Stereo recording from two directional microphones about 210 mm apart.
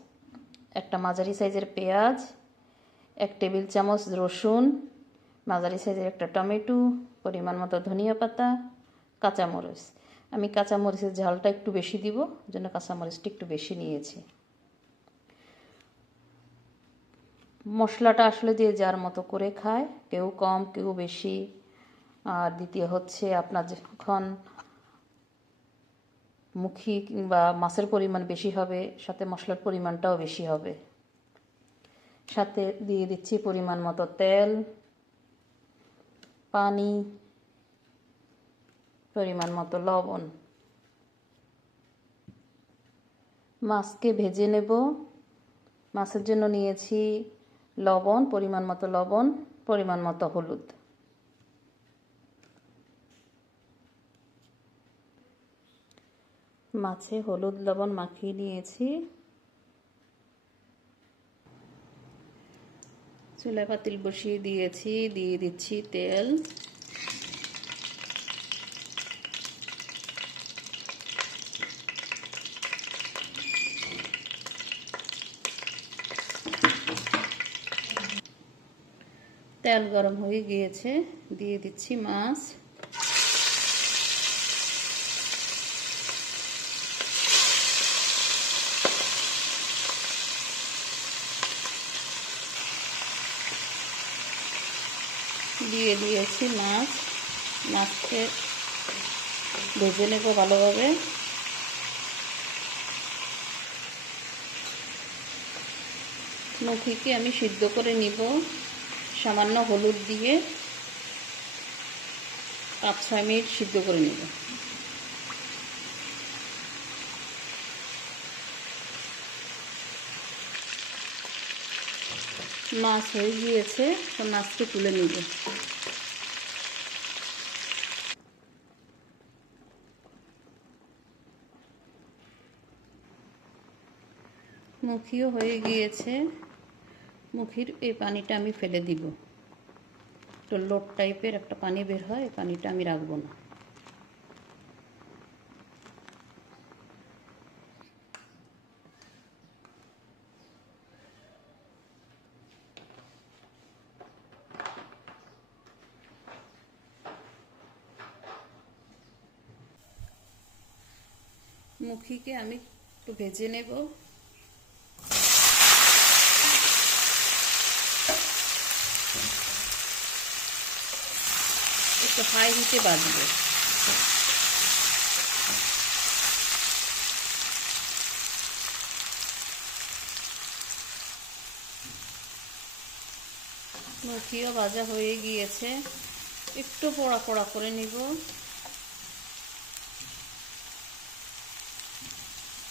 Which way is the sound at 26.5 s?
Centre (ahead or behind).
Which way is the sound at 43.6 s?
Centre (ahead or behind).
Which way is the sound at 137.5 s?
45° right (ahead or behind).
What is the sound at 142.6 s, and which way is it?
Speech, 35° right (ahead or behind).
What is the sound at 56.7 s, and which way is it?
A woman's voice, 10° left (ahead or behind).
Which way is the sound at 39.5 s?
5° left (ahead or behind).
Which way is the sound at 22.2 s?
Centre (ahead or behind).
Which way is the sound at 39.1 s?
10° left (ahead or behind).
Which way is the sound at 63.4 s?
40° right (ahead or behind).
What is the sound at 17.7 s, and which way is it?
A woman's voice, 5° left (ahead or behind).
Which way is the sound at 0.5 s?
Centre (ahead or behind).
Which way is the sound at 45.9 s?
5° left (ahead or behind).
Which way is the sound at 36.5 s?
5° left (ahead or behind).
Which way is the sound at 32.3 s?
10° left (ahead or behind).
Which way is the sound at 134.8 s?
40° right (ahead or behind).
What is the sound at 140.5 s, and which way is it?
A woman's voice, 45° right (ahead or behind).